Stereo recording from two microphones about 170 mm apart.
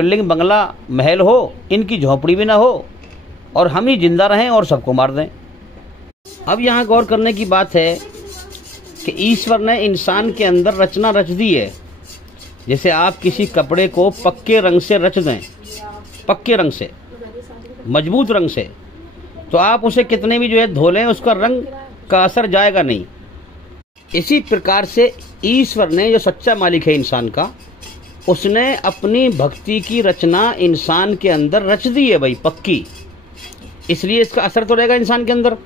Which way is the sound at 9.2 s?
50° left (ahead or behind).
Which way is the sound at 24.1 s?
60° left (ahead or behind).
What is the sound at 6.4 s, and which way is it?
Speech, 50° left (ahead or behind).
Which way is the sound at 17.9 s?
50° left (ahead or behind).